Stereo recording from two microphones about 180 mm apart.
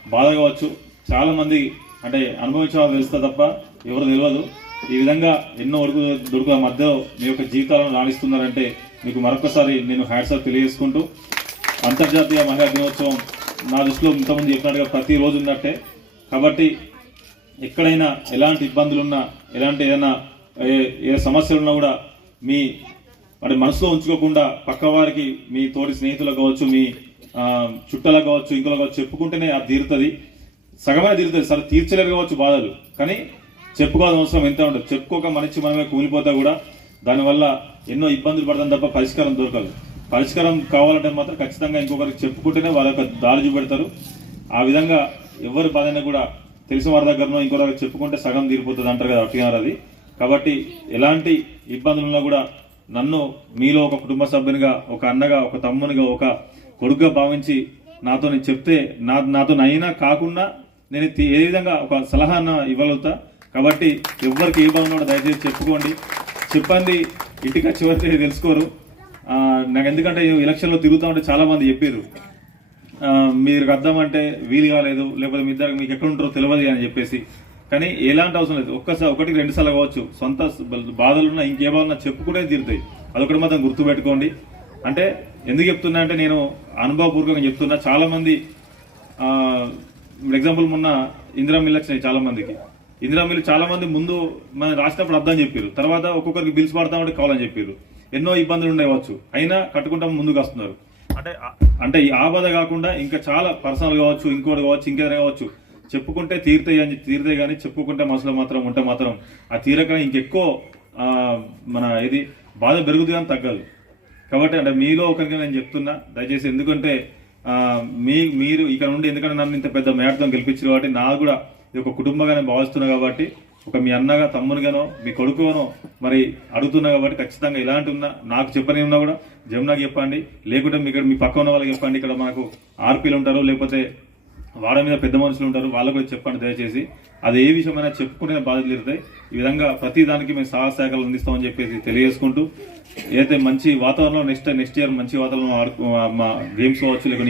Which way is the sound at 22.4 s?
30° right (ahead or behind).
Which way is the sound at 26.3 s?
30° right (ahead or behind).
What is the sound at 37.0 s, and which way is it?
Speech, 45° right (ahead or behind).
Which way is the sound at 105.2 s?
65° right (ahead or behind).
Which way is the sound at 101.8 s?
65° right (ahead or behind).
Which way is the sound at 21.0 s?
55° right (ahead or behind).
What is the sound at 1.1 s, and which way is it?
A man's voice, 55° right (ahead or behind).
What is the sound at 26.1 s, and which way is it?
Speech, 55° right (ahead or behind).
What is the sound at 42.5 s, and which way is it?
A man's voice, 30° right (ahead or behind).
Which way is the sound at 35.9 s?
30° right (ahead or behind).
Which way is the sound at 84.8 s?
65° right (ahead or behind).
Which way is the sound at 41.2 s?
30° right (ahead or behind).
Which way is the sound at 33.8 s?
55° right (ahead or behind).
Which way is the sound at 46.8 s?
55° right (ahead or behind).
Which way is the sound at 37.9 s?
55° right (ahead or behind).